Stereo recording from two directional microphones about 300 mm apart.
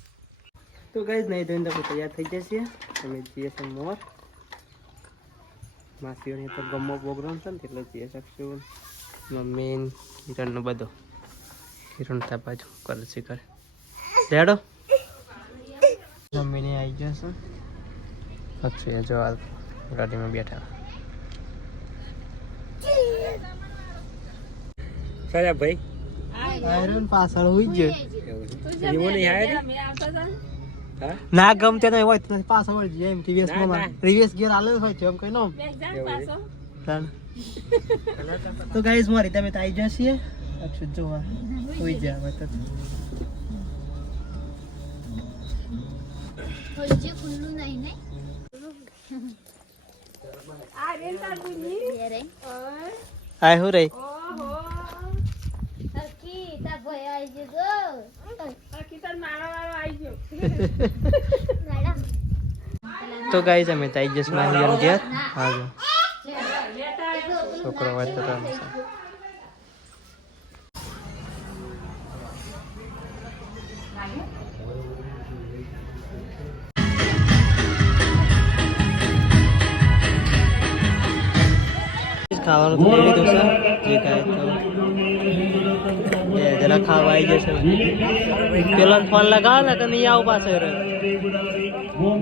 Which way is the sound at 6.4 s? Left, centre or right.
Left.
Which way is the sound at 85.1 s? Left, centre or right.
Centre.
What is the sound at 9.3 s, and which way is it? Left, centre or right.
Speech, left.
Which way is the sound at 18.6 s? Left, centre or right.
Centre.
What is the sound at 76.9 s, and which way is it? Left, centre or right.
Music, centre.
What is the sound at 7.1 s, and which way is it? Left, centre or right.
Speech, centre.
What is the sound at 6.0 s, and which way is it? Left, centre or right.
Speech, centre.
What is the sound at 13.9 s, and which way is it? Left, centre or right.
Babbling, right.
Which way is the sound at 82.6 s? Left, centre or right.
Centre.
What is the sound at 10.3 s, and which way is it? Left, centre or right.
Speech, centre.